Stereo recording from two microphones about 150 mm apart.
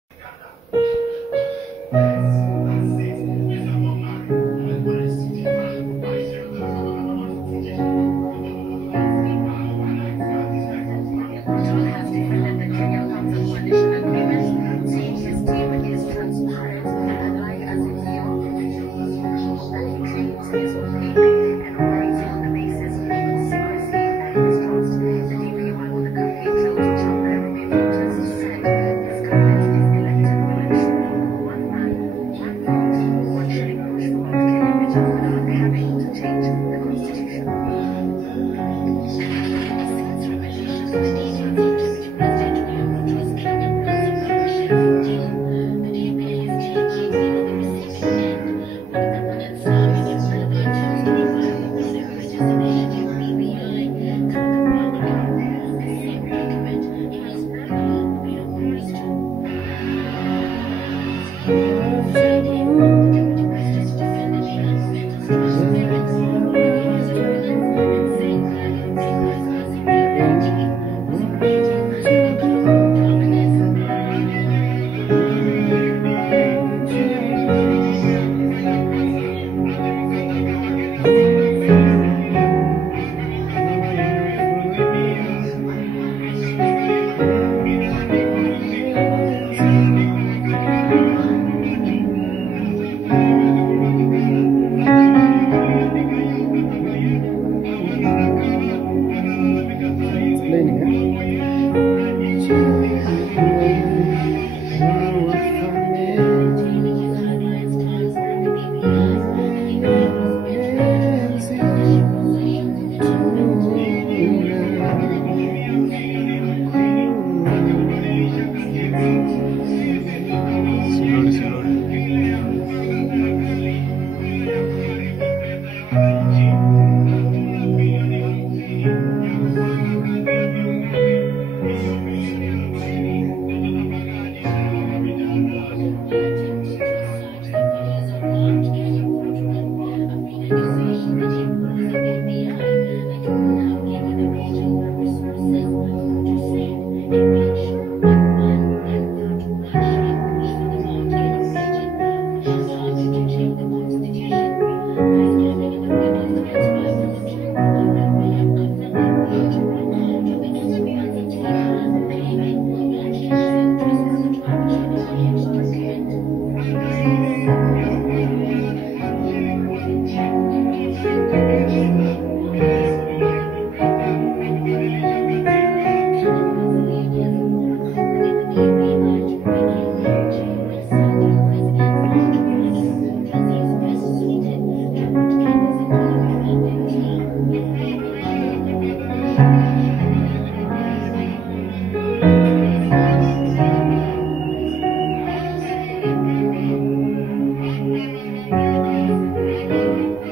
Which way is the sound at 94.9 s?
20° left (ahead or behind).